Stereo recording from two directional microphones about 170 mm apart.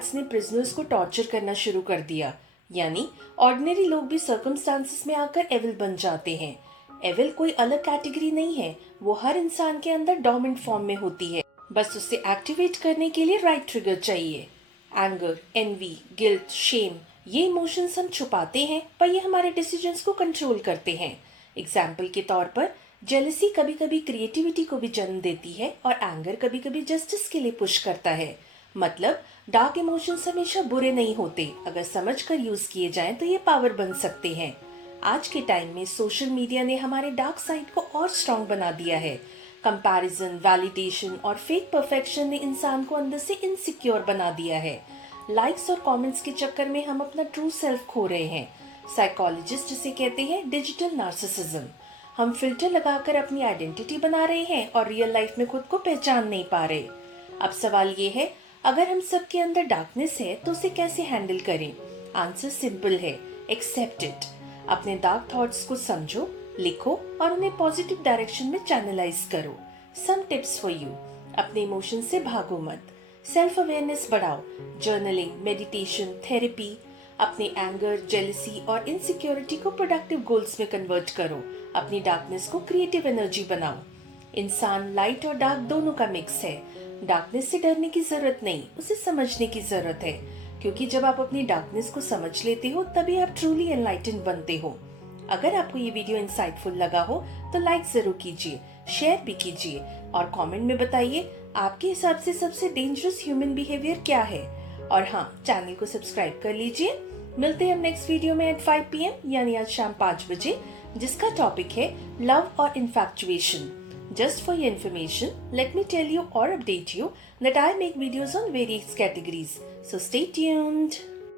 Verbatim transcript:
उसने प्रिजनर्स को टॉर्चर करना शुरू कर दिया, यानी ऑर्डिनरी लोग भी सर्कमस्टांसेस में आकर एविल बन जाते हैं। एविल कोई अलग कैटेगरी नहीं है, वो हर इंसान के अंदर डोमिनेंट फॉर्म में होती है, बस उसे एक्टिवेट करने के लिए राइट ट्रिगर चाहिए। एंगर, एनवी, गिल्ट, शेम, ये इमोशंस हम छुपाते हैं पर ये हमारे डिसीजंस को कंट्रोल करते हैं। एग्जाम्पल के तौर पर जेलसी कभी कभी क्रिएटिविटी को भी जन्म देती है और एंगर कभी कभी जस्टिस के लिए पुश करता है। मतलब डार्क इमोशंस हमेशा बुरे नहीं होते, अगर समझकर यूज किए जाएं तो ये पावर बन सकते हैं। आज के टाइम में सोशल मीडिया ने हमारे डार्क साइड को और स्ट्रॉन्ग बना दिया है। कंपैरिजन, वैलिडेशन और फेक परफेक्शन ने इंसान को अंदर से इनसिक्योर बना दिया है। लाइक्स और कमेंट्स के चक्कर में हम अपना ट्रू सेल्फ खो रहे हैं। साइकोलॉजिस्ट इसे कहते हैं डिजिटल नार्सिसिज्म। हम फिल्टर लगाकर अपनी आइडेंटिटी बना रहे हैं और रियल लाइफ में खुद को पहचान नहीं पा रहे। अब सवाल ये है, अगर हम सबके अंदर डार्कनेस है तो उसे कैसे हैंडल करें? आंसर सिंपल है, एक्सेप्ट इट। अपने डार्क थॉट्स को समझो, लिखो और उन्हें पॉजिटिव डायरेक्शन में चैनलाइज करो। Some tips for you. अपने इमोशन से भागो मत, सेल्फ अवेयरनेस बढ़ाओ, जर्नलिंग, मेडिटेशन, थेरेपी। अपने एंगर, जेलसी और इनसिक्योरिटी को प्रोडक्टिव गोल्स में कन्वर्ट करो। अपनी डार्कनेस को क्रिएटिव एनर्जी बनाओ। इंसान लाइट और डार्क दोनों का मिक्स है। डार्कनेस से डरने की जरूरत नहीं, उसे समझने की जरूरत है, क्योंकि जब आप अपनी डार्कनेस को समझ लेते हो तभी आप ट्रूली एनलाइटेंड बनते हो। अगर आपको ये वीडियो इंसाइटफुल लगा हो तो लाइक जरूर कीजिए, शेयर भी कीजिए और कमेंट में बताइए आपके हिसाब से सबसे डेंजरस ह्यूमन बिहेवियर क्या है। और हाँ, चैनल को सब्सक्राइब कर लीजिए। मिलते हैं हम नेक्स्ट वीडियो में एट फाइव पी एम यानी आज शाम पाँच बजे, जिसका टॉपिक है लव और इन्फैक्चुएशन। Just for your information, let me tell you or update you that I make videos on various categories. So stay tuned.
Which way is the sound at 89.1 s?
50° right (ahead or behind).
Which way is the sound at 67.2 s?
45° right (ahead or behind).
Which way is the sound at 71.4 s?
50° right (ahead or behind).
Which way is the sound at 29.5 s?
50° right (ahead or behind).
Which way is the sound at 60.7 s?
50° right (ahead or behind).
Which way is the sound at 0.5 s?
45° right (ahead or behind).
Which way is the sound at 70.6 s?
40° right (ahead or behind).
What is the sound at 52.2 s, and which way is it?
Speech, 45° right (ahead or behind).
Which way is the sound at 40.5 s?
45° right (ahead or behind).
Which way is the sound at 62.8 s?
50° right (ahead or behind).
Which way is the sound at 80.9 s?
50° right (ahead or behind).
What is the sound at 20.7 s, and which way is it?
A woman's voice, 50° right (ahead or behind).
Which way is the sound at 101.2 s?
50° right (ahead or behind).